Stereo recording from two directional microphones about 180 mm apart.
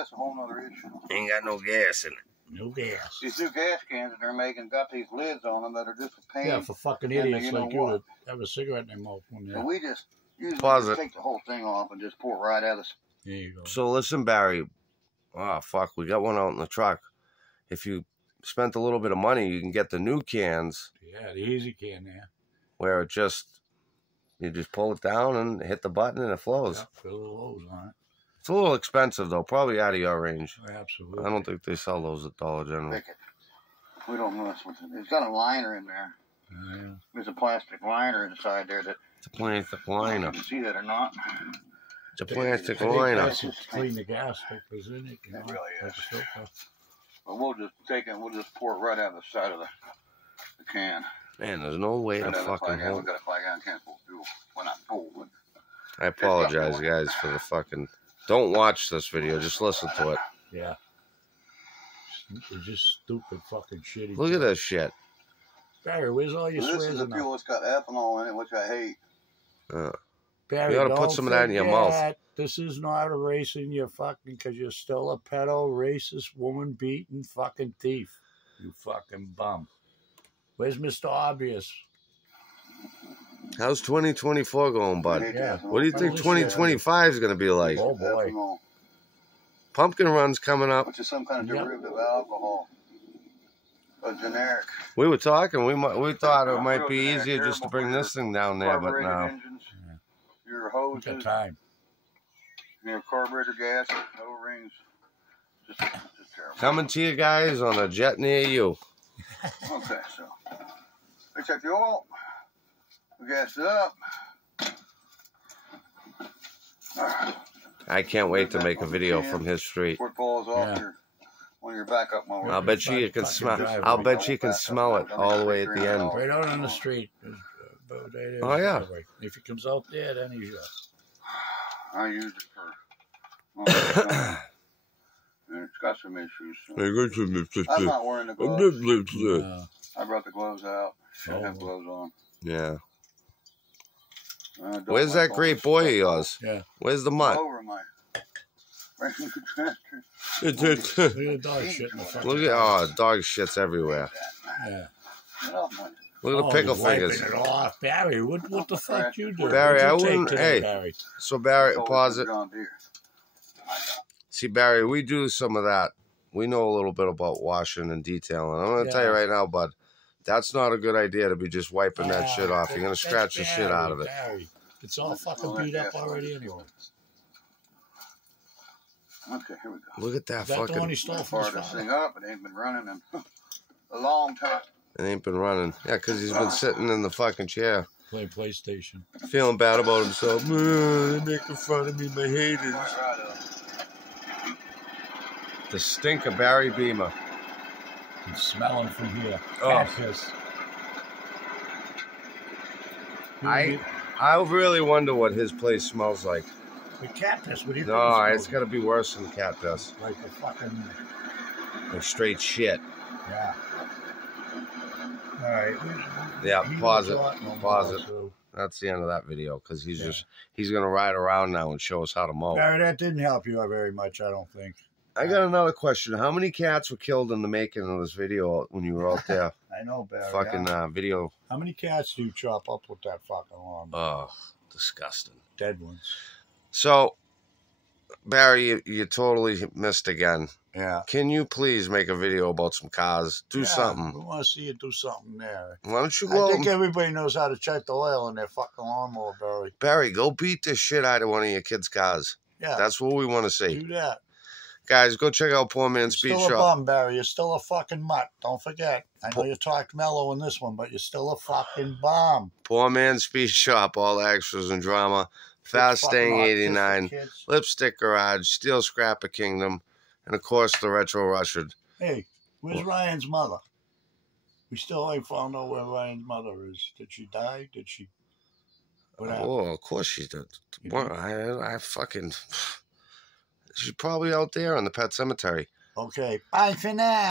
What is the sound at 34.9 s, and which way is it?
Speech, 30° left (ahead or behind).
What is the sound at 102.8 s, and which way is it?
Speech, 25° left (ahead or behind).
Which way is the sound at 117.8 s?
5° right (ahead or behind).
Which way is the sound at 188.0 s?
55° right (ahead or behind).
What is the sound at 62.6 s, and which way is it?
Rub, 65° right (ahead or behind).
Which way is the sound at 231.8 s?
45° right (ahead or behind).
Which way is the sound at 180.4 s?
50° right (ahead or behind).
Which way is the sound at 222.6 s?
65° right (ahead or behind).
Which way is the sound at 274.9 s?
35° right (ahead or behind).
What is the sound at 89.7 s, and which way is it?
Speech, 15° left (ahead or behind).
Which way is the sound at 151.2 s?
60° right (ahead or behind).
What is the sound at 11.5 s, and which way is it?
Speech, 30° left (ahead or behind).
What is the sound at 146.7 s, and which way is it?
Speech, 5° left (ahead or behind).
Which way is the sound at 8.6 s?
90° right.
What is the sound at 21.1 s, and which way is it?
Speech, 90° right.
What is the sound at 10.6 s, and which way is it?
Speech, centre (ahead or behind).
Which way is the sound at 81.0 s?
50° right (ahead or behind).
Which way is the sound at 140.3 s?
25° left (ahead or behind).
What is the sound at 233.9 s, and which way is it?
Speech, 5° left (ahead or behind).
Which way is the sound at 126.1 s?
75° right (ahead or behind).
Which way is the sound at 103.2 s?
10° left (ahead or behind).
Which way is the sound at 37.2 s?
40° left (ahead or behind).